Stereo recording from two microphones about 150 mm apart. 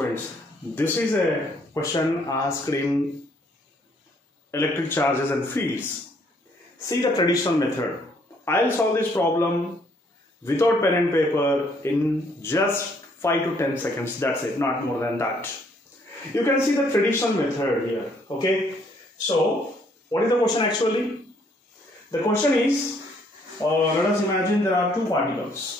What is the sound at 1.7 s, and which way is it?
Speech, 20° left (ahead or behind).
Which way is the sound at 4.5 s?
15° left (ahead or behind).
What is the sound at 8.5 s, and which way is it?
A man's voice, 15° left (ahead or behind).